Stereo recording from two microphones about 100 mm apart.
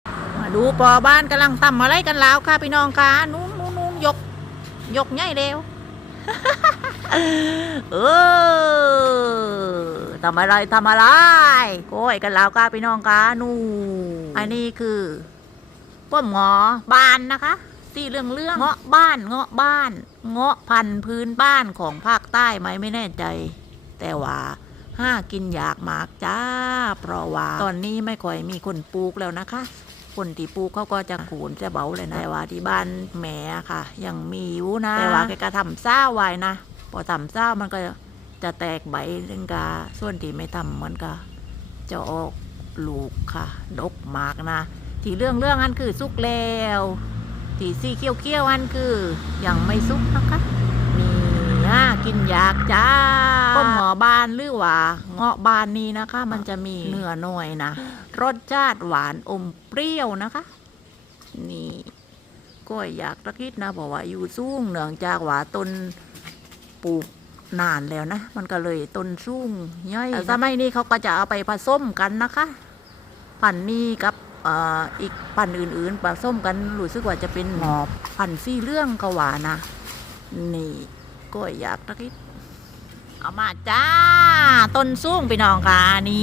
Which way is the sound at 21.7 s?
10° left (ahead or behind).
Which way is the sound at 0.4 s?
15° right (ahead or behind).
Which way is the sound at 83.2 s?
10° left (ahead or behind).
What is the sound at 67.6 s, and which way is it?
Speech, 10° left (ahead or behind).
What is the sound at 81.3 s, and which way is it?
Speech, 10° left (ahead or behind).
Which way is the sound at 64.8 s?
15° left (ahead or behind).